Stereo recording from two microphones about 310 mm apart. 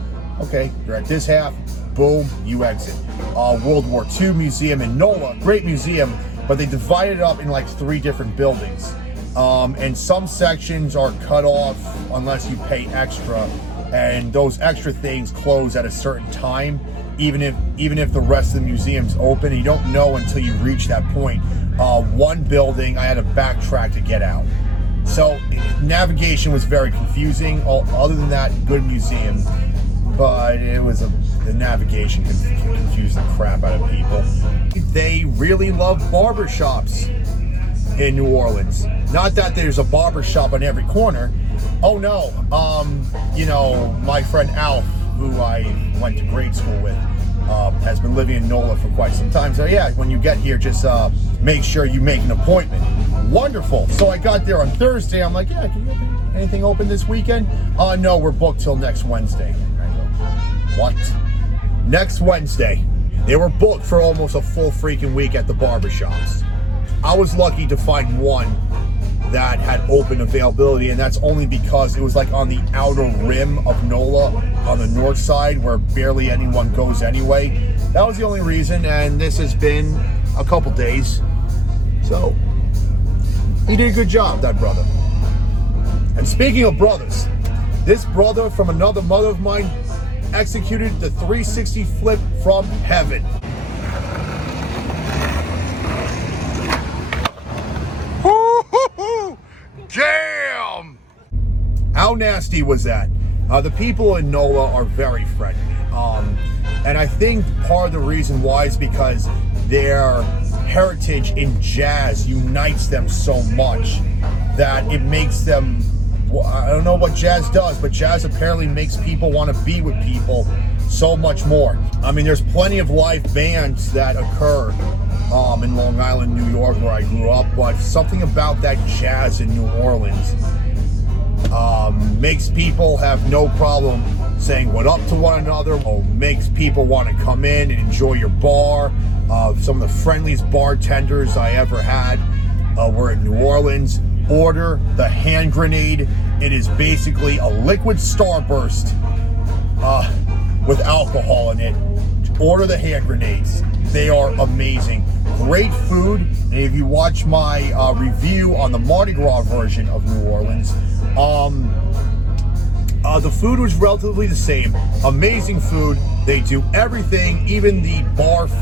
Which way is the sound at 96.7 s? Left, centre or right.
Centre.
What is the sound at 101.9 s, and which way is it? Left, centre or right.
A man's voice, centre.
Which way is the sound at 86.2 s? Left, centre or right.
Centre.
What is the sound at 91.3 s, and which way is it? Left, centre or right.
A man's voice, centre.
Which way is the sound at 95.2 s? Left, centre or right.
Left.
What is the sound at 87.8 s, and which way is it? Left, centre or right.
A man's voice, centre.